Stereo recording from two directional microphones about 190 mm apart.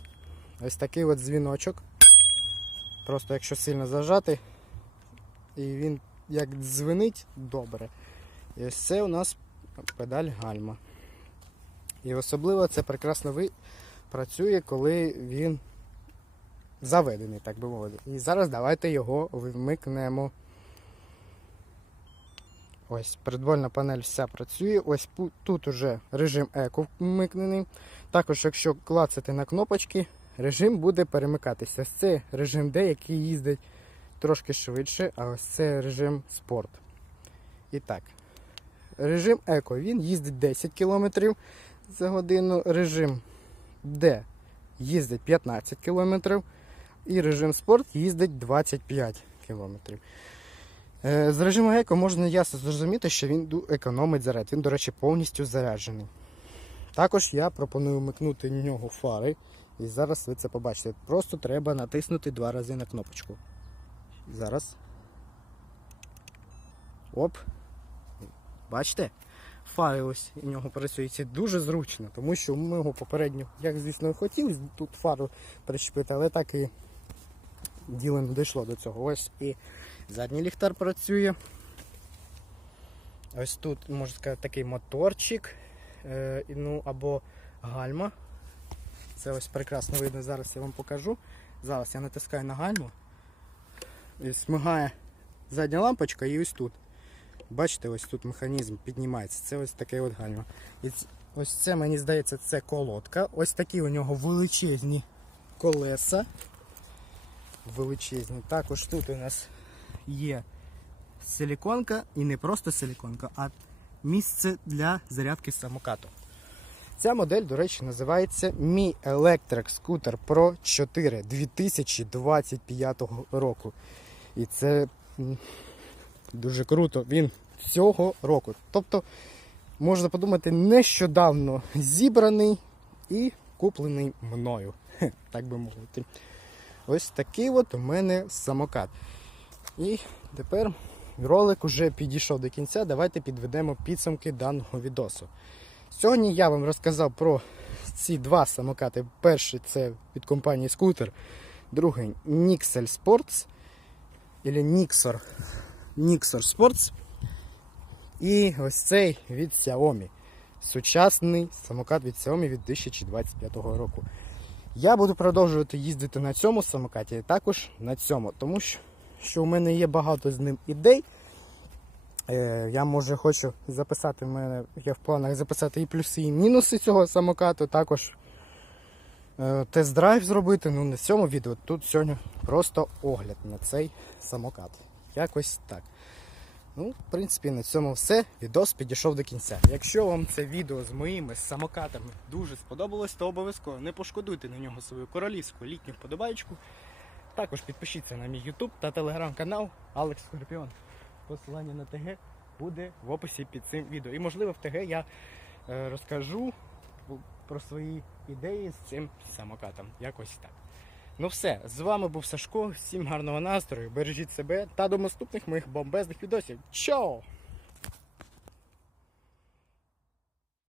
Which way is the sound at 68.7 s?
10° left (ahead or behind).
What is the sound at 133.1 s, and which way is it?
Speech, 10° right (ahead or behind).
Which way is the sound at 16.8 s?
Centre (ahead or behind).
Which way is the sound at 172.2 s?
15° left (ahead or behind).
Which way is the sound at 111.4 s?
10° right (ahead or behind).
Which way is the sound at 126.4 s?
25° left (ahead or behind).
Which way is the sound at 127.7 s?
10° left (ahead or behind).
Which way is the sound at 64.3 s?
20° left (ahead or behind).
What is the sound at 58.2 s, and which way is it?
Speech, 40° left (ahead or behind).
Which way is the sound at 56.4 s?
Centre (ahead or behind).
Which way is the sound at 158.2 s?
15° left (ahead or behind).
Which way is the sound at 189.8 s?
15° left (ahead or behind).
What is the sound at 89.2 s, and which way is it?
Speech, centre (ahead or behind).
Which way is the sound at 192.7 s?
Centre (ahead or behind).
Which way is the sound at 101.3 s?
20° left (ahead or behind).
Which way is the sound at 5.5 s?
Centre (ahead or behind).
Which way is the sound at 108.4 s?
15° left (ahead or behind).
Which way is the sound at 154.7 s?
20° left (ahead or behind).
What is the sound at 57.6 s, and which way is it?
Speech, 20° left (ahead or behind).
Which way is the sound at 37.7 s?
5° right (ahead or behind).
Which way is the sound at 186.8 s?
Centre (ahead or behind).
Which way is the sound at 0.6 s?
Centre (ahead or behind).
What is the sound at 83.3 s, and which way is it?
Speech, centre (ahead or behind).